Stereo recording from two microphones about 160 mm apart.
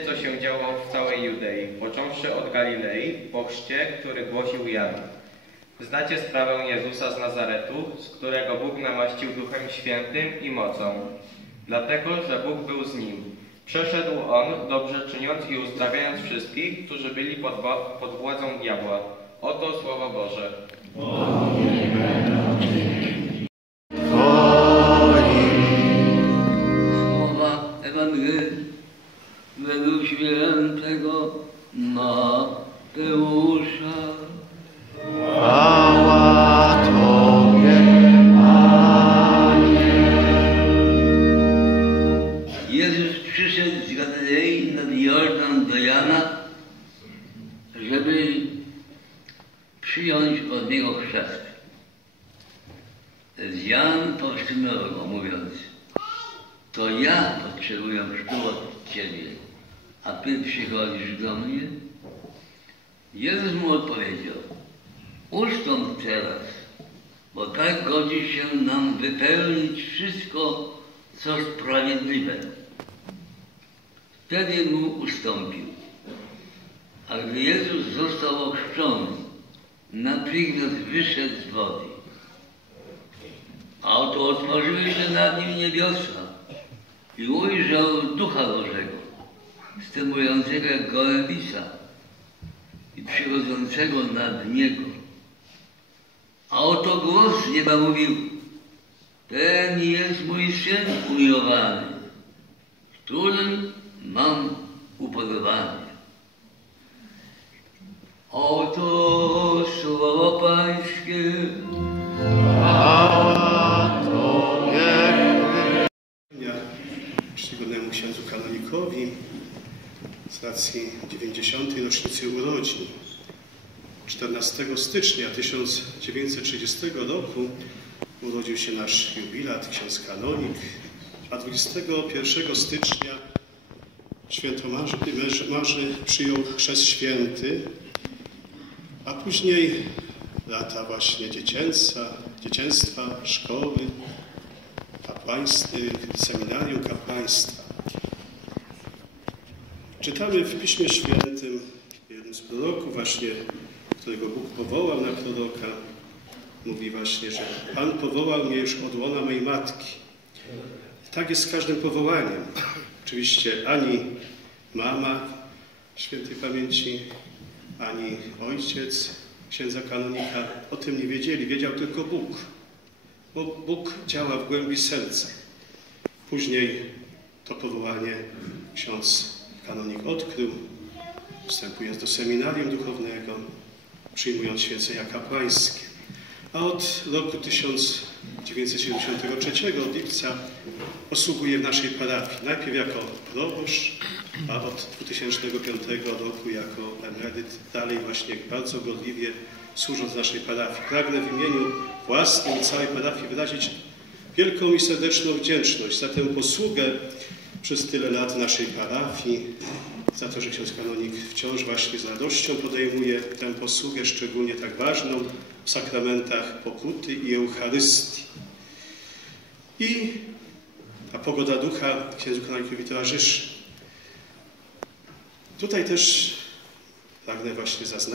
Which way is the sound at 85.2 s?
80° right.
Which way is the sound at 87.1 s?
80° right.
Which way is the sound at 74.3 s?
70° right (ahead or behind).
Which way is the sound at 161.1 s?
90° right.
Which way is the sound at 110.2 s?
55° right (ahead or behind).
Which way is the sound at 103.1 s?
75° right (ahead or behind).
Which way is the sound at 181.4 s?
90° right.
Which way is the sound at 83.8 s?
90° right.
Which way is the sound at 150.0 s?
55° right (ahead or behind).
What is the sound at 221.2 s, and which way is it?
A man's voice, 90° right.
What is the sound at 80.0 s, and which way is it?
A man's voice, 70° right (ahead or behind).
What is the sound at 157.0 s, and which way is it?
A man's voice, 90° right.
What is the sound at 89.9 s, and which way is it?
A man's voice, 75° right (ahead or behind).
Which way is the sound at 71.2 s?
65° right (ahead or behind).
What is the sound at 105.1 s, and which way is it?
A man's voice, 70° right (ahead or behind).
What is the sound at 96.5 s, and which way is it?
A man's voice, 75° right (ahead or behind).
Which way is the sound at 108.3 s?
70° right (ahead or behind).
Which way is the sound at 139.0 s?
50° right (ahead or behind).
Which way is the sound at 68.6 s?
60° right (ahead or behind).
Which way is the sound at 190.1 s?
90° right.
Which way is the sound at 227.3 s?
90° right.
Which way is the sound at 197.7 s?
90° right.